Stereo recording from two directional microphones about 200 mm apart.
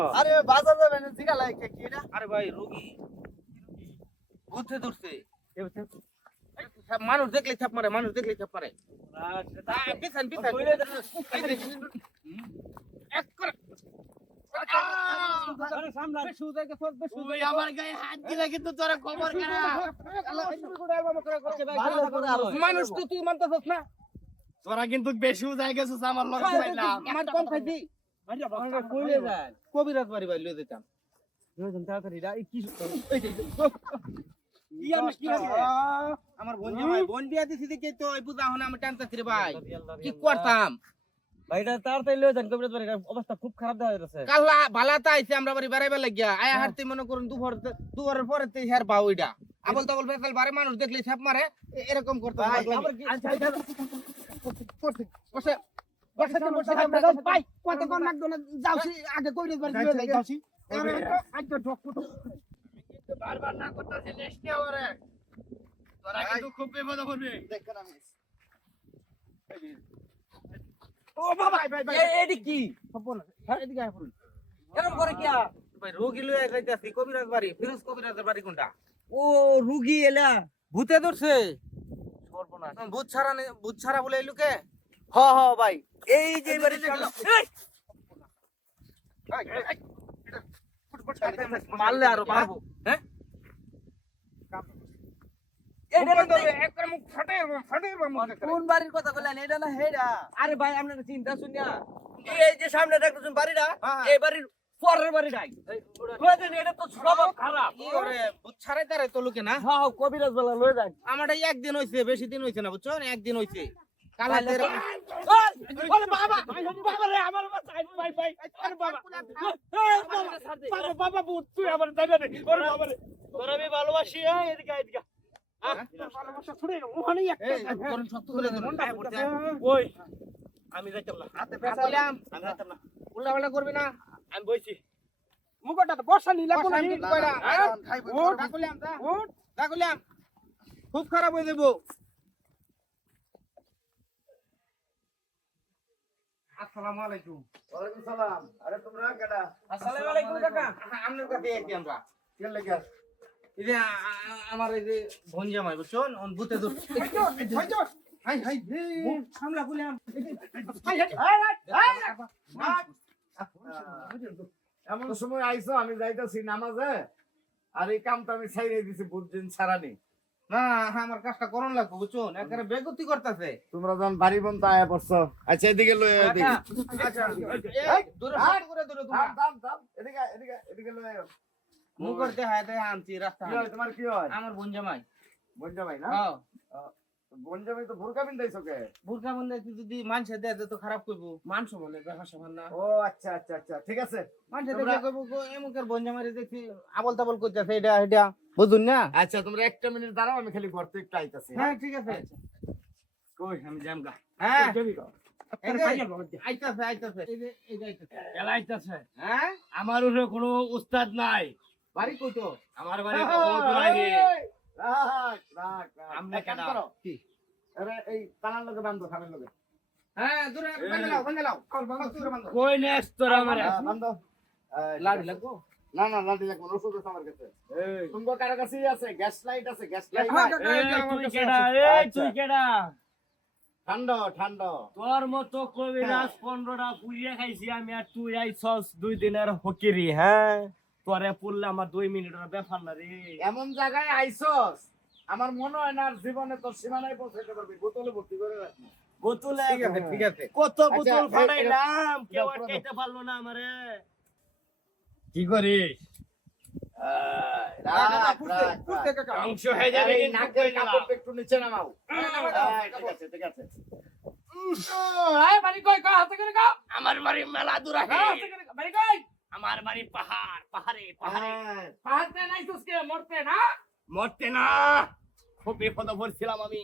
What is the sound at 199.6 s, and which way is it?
Speech, 25° right (ahead or behind).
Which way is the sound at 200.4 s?
5° right (ahead or behind).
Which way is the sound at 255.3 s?
5° left (ahead or behind).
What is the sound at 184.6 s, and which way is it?
A man's voice, centre (ahead or behind).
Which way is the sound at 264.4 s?
Centre (ahead or behind).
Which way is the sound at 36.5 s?
10° right (ahead or behind).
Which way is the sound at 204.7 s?
15° right (ahead or behind).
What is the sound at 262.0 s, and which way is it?
Speech, centre (ahead or behind).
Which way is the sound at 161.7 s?
Centre (ahead or behind).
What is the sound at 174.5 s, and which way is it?
Speech, 25° right (ahead or behind).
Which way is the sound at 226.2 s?
20° right (ahead or behind).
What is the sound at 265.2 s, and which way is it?
A woman's voice, 20° right (ahead or behind).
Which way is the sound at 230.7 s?
5° right (ahead or behind).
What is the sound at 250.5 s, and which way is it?
Speech, 20° right (ahead or behind).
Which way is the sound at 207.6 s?
Centre (ahead or behind).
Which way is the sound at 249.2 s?
15° right (ahead or behind).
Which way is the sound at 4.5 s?
5° right (ahead or behind).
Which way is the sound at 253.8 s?
Centre (ahead or behind).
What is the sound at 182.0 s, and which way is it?
Speech, centre (ahead or behind).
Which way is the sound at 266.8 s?
Centre (ahead or behind).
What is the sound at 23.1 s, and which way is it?
Speech, 5° right (ahead or behind).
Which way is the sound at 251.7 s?
10° right (ahead or behind).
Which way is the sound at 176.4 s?
Centre (ahead or behind).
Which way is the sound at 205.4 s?
Centre (ahead or behind).